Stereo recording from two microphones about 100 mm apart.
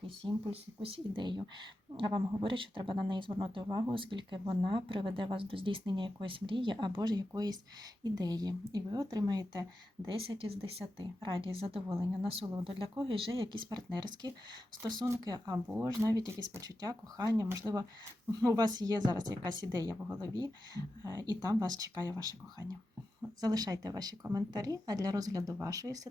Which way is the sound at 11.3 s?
65° right (ahead or behind).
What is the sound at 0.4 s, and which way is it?
Speech, 70° right (ahead or behind).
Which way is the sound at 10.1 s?
60° right (ahead or behind).